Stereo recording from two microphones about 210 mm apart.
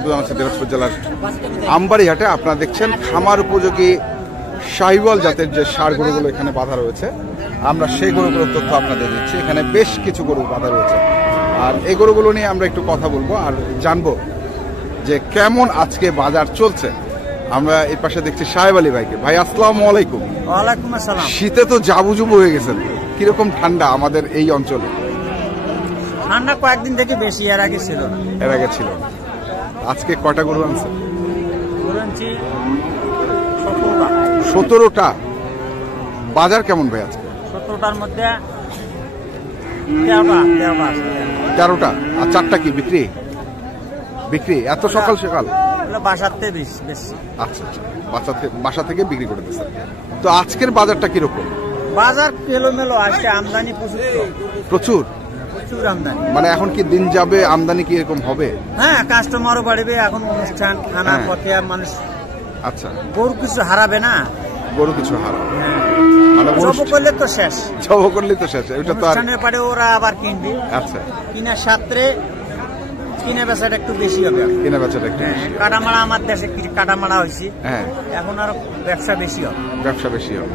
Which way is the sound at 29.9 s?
5° right (ahead or behind).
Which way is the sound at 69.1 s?
15° right (ahead or behind).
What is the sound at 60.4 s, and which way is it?
A man's voice, 15° right (ahead or behind).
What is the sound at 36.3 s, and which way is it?
A man's voice, centre (ahead or behind).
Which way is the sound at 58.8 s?
15° right (ahead or behind).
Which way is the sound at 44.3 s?
5° right (ahead or behind).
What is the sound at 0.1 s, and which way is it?
A man's voice, 5° right (ahead or behind).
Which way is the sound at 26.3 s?
10° right (ahead or behind).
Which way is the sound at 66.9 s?
15° right (ahead or behind).